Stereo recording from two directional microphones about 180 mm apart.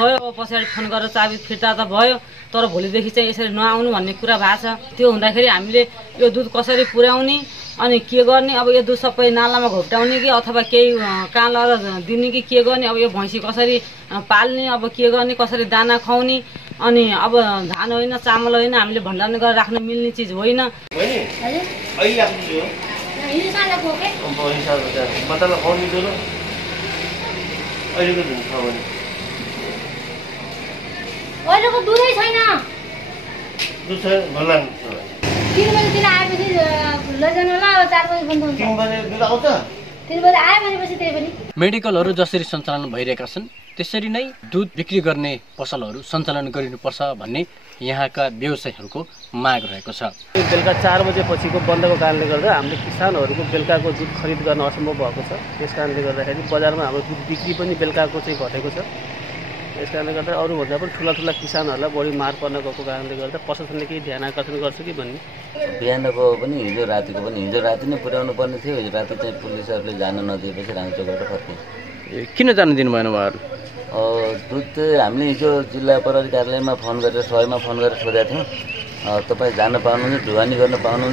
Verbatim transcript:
अब पछाडि फोन गरेर चाबी फिर्ता त भयो तर भोलिदेखि चाहिँ यसरी नआउनु भन्ने कुरा भएको छ। त्यो हुँदाखेरि हामीले यो दुध कसरी पुर्याउने अनि के गर्ने, अब यो दुध सबै नालामा घोप्टाउने कि अथवा केही कहाँ लगेर दिने कि के गर्ने, अब यो भैँसी कसरी पाल्ने, अब के गर्ने, कसरी दाना खुवाउने, अनि अब धान होइन चामल होइन हामीले भण्डारण गरेर राख्न मिल्ने चिज होइन। अहिलेको दुधै छैन, दुध छैन भन्ला तीन बजेतिर आएपछि लैजानु होला, अब चार बजे बन्द हुन्छ। तीन बजे दुध आउँछ, तीन बजे आए भनेपछि त्यही पनि मेडिकलहरू जसरी सञ्चालन भइरहेका छन् त्यसरी नै दुध बिक्री गर्ने पसलहरू सञ्चालन गरिनुपर्छ भन्ने यहाँका व्यवसायीहरूको माग रहेको छ। बेलुका चार बजे पछिको बन्दको कारणले गर्दा हामीले किसानहरूको बेलुकाको दुध खरिद गर्न असम्भव भएको छ। त्यस कारणले गर्दाखेरि बजारमा हाम्रो दुध बिक्री पनि बेलुकाको चाहिँ घटेको छ। यस कारणले गर्दा अरूभन्दा पनि ठुला ठुला किसानहरूलाई बढी मार पर्न गएको कारणले गर्दा प्रशासनले केही ध्यान आकर्षण गर्छ कि भन्ने। बिहानको पनि हिजो रातिको पनि हिजो राति नै पुर्याउनु पर्ने थियो, हिजो राति चाहिँ पुलिसहरूले जान नदिएपछि राङचोकबाट फर्के। किन जान दिनु भएन उहाँहरू? दुध चाहिँ हामीले हिजो जिल्ला प्रहरी कार्यालयमा फोन गरेर सहरमा फोन गरेर सोधेका थियौँ, तपाईँ जान पाउनुहुन्छ, ढुवानी गर्न पाउनुहुन्छ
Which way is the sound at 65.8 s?
20° right (ahead or behind).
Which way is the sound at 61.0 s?
15° right (ahead or behind).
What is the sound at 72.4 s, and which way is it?
A man's voice, 5° right (ahead or behind).